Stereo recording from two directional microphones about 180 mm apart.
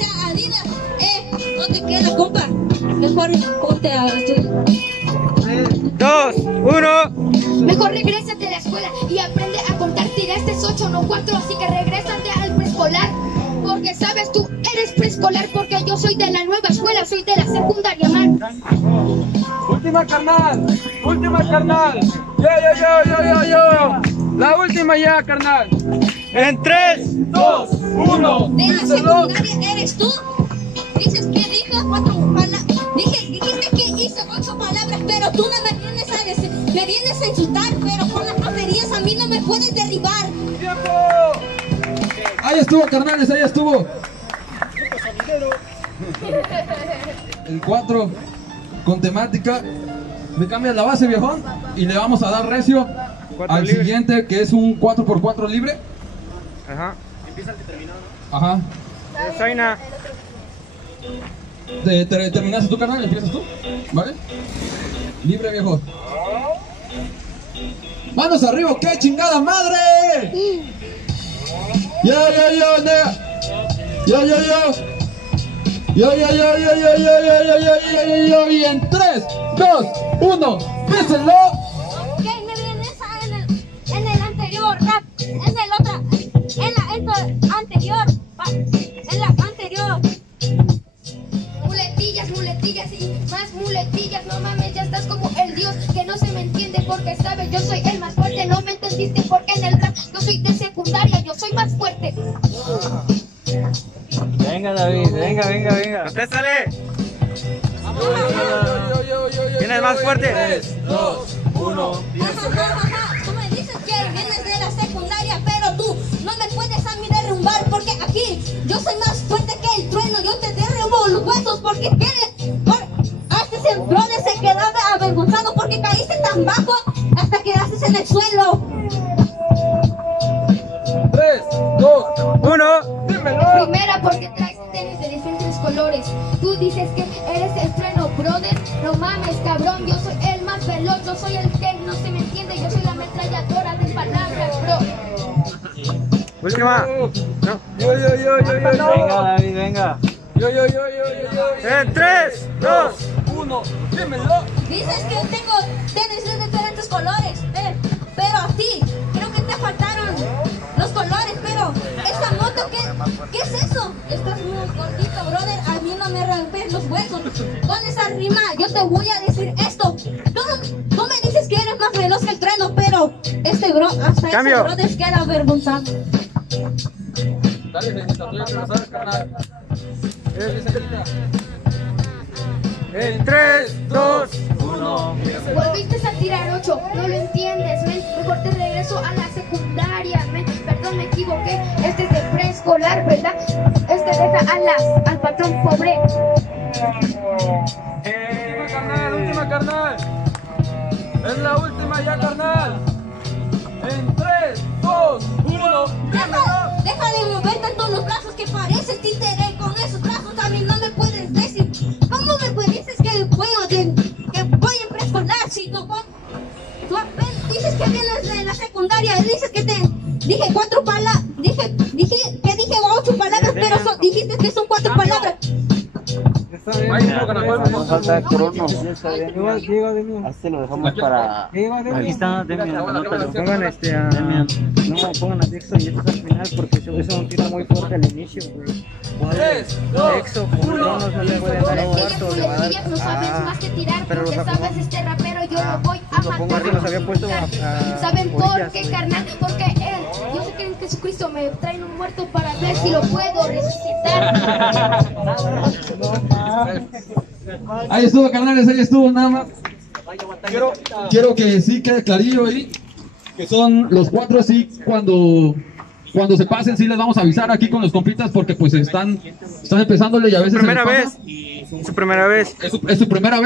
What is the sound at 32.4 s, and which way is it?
Music, 60° right (ahead or behind).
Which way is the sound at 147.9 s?
15° right (ahead or behind).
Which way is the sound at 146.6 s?
15° left (ahead or behind).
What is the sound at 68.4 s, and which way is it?
A man's voice, 60° right (ahead or behind).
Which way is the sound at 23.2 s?
30° left (ahead or behind).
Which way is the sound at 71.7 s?
55° right (ahead or behind).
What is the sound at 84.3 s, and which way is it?
Music, 5° right (ahead or behind).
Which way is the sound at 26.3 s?
Centre (ahead or behind).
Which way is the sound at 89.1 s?
Centre (ahead or behind).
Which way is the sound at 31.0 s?
60° right (ahead or behind).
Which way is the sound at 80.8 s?
5° left (ahead or behind).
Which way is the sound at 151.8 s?
10° right (ahead or behind).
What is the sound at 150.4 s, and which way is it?
Speech, 15° left (ahead or behind).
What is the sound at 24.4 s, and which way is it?
Speech, 60° left (ahead or behind).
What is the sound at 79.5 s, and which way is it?
Speech, 25° right (ahead or behind).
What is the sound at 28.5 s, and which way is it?
Speech, 45° right (ahead or behind).